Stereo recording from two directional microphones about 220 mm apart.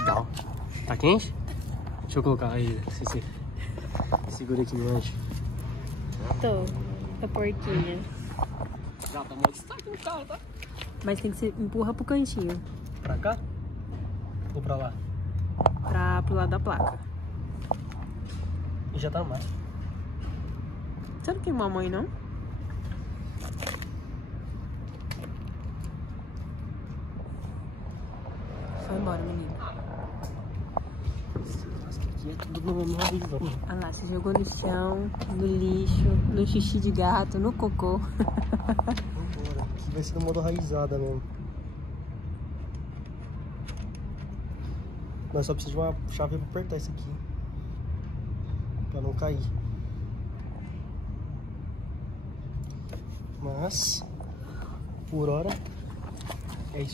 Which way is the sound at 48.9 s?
20° right (ahead or behind).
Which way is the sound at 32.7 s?
25° right (ahead or behind).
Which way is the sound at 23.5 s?
25° right (ahead or behind).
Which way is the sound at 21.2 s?
10° right (ahead or behind).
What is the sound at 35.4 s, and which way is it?
Speech, 25° right (ahead or behind).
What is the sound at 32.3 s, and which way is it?
Speech, 15° right (ahead or behind).